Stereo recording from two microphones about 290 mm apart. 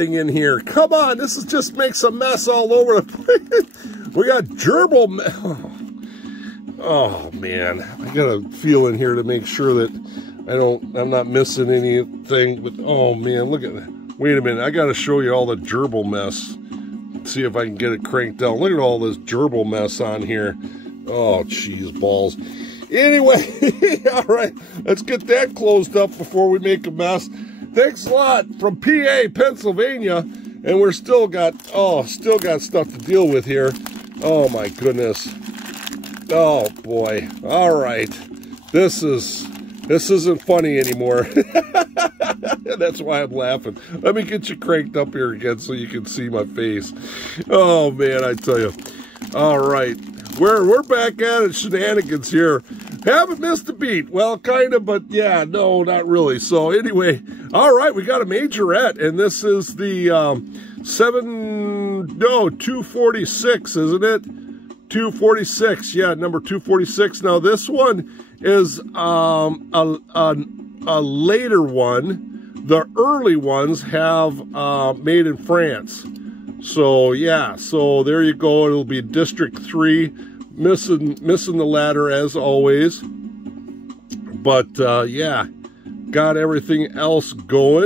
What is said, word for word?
in here. Come on, this is just makes a mess all over the place. We got gerbil. Oh. oh man, I got a feel in here to make sure that I don't. I'm not missing anything. But oh man, look at that. Wait a minute, I got to show you all the gerbil mess. See if I can get it cranked down. Look at all this gerbil mess on here. Oh, cheese balls. Anyway, all right, let's get that closed up before we make a mess. Thanks a lot from P A, Pennsylvania, and we're still got, oh, still got stuff to deal with here. Oh, my goodness. Oh, boy. All right. This is, this isn't funny anymore. That's why I'm laughing. Let me get you cranked up here again so you can see my face. Oh, man, I tell you. All right. We're, we're back at it, shenanigans here. Haven't missed a beat. Well, kind of, but yeah, no, not really. So anyway, all right, we got a majorette, and this is the um, seven, no, two forty-six, isn't it? two forty-six, yeah, number two forty-six. Now, this one is um, a, a, a later one. The early ones have uh, made in France. So, yeah, so there you go. It'll be District three. Missing, missing the ladder as always. But, uh, yeah, got everything else going.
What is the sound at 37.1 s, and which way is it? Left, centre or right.
Speech, centre.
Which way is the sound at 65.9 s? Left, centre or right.
Centre.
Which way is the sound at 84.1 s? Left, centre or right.
Centre.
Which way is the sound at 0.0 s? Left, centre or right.
Centre.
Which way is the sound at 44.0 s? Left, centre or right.
Centre.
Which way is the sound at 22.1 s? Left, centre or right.
Centre.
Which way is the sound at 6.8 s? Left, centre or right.
Centre.